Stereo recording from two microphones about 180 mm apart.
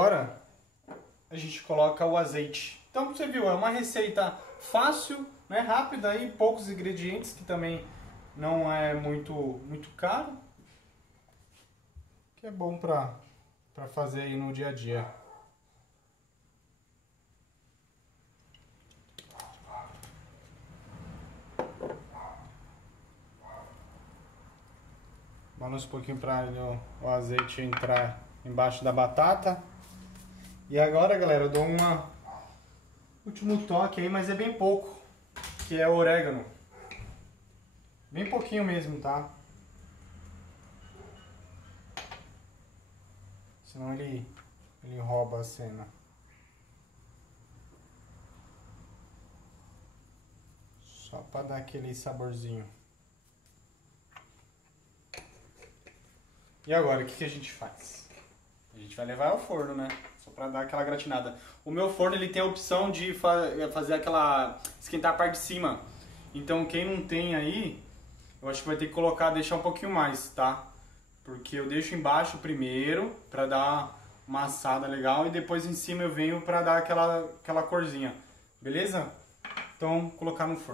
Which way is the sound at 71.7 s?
10° left (ahead or behind).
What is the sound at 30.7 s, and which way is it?
Speech, 45° right (ahead or behind).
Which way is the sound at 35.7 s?
10° right (ahead or behind).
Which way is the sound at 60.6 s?
5° left (ahead or behind).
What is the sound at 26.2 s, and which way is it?
Speech, 40° right (ahead or behind).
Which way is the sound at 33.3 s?
10° right (ahead or behind).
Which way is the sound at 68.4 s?
5° left (ahead or behind).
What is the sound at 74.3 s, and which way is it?
Speech, 5° left (ahead or behind).